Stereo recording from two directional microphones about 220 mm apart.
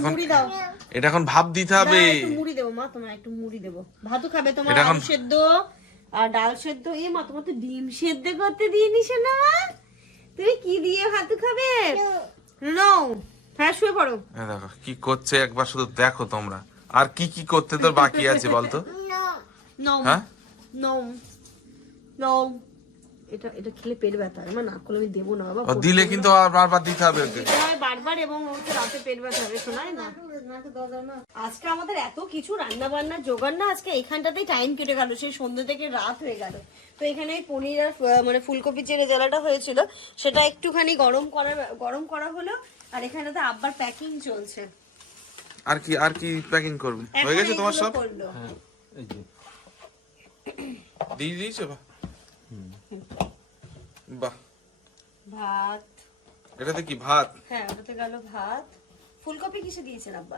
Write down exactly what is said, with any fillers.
মুড়ি দাও। এটা এখন ভাপ দিতে হবে। একটু মুড়ি দেবো মা, তোমার একটু মুড়ি দেবো। ভাতও খাবে তোমার, আলু সেদ্ধ আর ডাল সেদ্ধ। এই মা তোমার তো ডিম সেদ্ধ করতে দিয়ে নিছে না, তুমি কি দিয়ে ভাত খাবে? নো, হ্যাঁ শুয়ে পড়ো। দেখো কি করছে একবার শুধু দেখো তোমরা। আর কি কি করতে তোর বাকি আছে বলতো? নো হ্যাঁ নো নো, এটা এটা খেলে পেট ব্যথা। আমার না করলে আমি দেবো না বাবা। দিলে কিন্তু আর বারবার দিতে হবে ওকে, বারবার, এবং ওকে রাতে পেট ব্যথা হবে। শোনাই না আজকে আমাদের এত কিছু রান্না বান্না জোগাড় না, আজকে এখানটাতেই টাইম কেটে গেল, সেই সন্ধ্যে থেকে রাত হয়ে গেল। তো এখানে পনির আর মানে ফুলকপি যে রেজালাটা হয়েছিল সেটা একটুখানি গরম করা গরম করা হলো, আর এখানেতে আব্বার প্যাকিং চলছে। আর কি আর কি প্যাকিং করবে? হয়ে গেছে তোমার সব? হ্যাঁ এই যে দিয়ে দিয়েছো। বাহ বাহ, ভাত। এটাতে কি ভাত? হ্যাঁ ওটাতে গেল ভাত। ফুলকপি কিসে দিয়েছেন আব্বা?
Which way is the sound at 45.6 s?
15° left (ahead or behind).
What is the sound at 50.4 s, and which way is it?
Throat clearing, 35° left (ahead or behind).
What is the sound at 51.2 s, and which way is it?
Speech, centre (ahead or behind).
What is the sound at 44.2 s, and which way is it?
A woman's voice, 40° left (ahead or behind).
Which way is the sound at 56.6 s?
5° left (ahead or behind).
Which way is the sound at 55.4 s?
40° left (ahead or behind).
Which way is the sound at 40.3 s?
30° left (ahead or behind).